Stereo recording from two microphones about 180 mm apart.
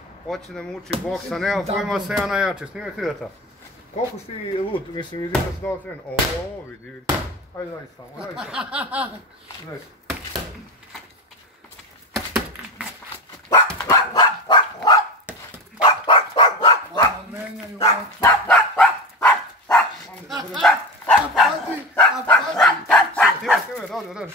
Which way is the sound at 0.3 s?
Centre (ahead or behind).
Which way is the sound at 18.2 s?
10° left (ahead or behind).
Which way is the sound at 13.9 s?
25° left (ahead or behind).